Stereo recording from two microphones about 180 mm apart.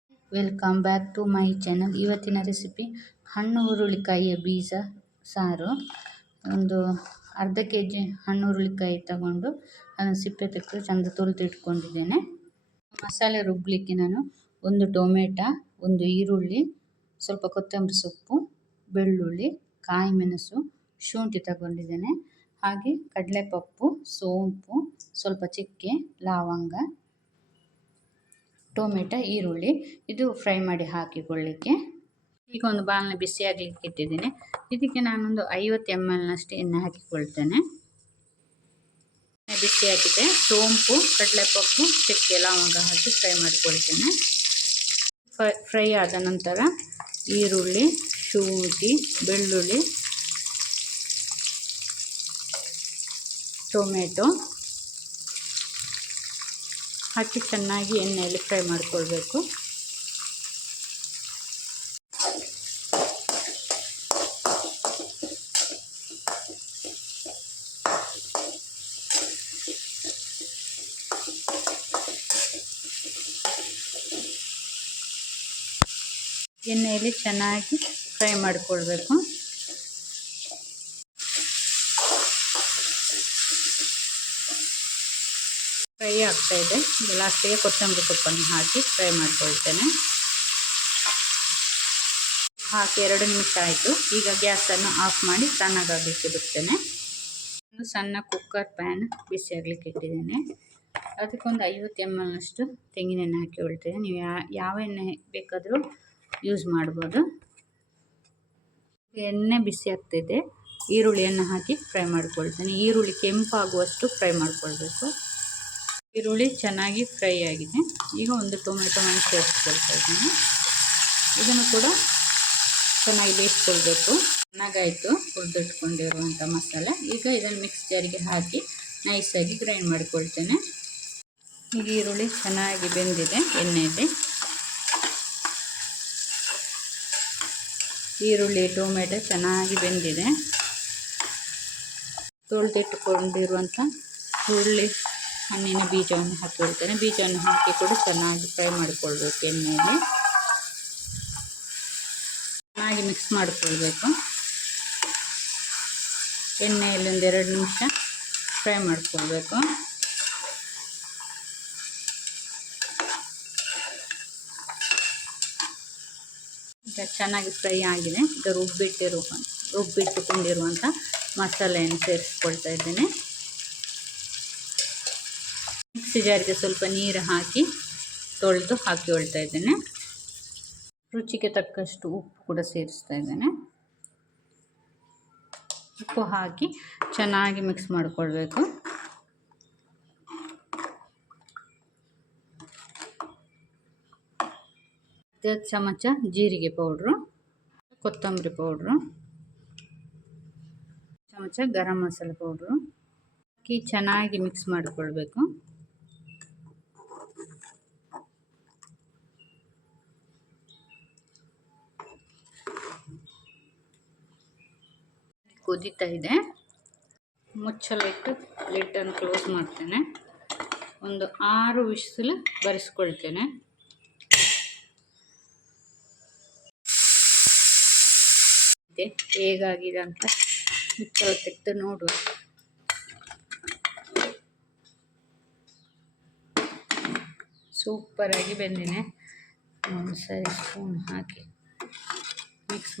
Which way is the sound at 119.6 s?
10° left (ahead or behind).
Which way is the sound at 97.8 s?
Centre (ahead or behind).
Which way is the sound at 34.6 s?
Centre (ahead or behind).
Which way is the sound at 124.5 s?
25° right (ahead or behind).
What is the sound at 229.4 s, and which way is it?
Speech, 5° right (ahead or behind).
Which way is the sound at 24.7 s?
20° right (ahead or behind).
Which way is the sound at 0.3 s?
20° right (ahead or behind).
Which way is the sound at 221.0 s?
35° left (ahead or behind).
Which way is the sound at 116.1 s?
5° right (ahead or behind).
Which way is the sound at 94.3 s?
5° right (ahead or behind).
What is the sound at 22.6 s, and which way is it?
A woman's voice, 15° right (ahead or behind).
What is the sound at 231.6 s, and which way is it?
Speech, 5° right (ahead or behind).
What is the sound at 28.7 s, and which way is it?
A woman's voice, 20° right (ahead or behind).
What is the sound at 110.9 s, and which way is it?
Speech, 10° right (ahead or behind).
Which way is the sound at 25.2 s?
20° right (ahead or behind).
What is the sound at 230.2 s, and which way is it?
Cutlery, 15° left (ahead or behind).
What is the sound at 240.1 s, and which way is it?
Speech, 10° right (ahead or behind).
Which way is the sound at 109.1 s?
10° right (ahead or behind).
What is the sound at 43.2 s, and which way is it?
Speech, 10° left (ahead or behind).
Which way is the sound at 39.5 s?
5° left (ahead or behind).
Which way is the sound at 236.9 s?
20° right (ahead or behind).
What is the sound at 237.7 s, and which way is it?
Speech, 10° right (ahead or behind).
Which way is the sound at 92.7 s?
15° right (ahead or behind).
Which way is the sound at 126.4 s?
25° right (ahead or behind).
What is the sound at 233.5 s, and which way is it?
Tick-tock, 20° left (ahead or behind).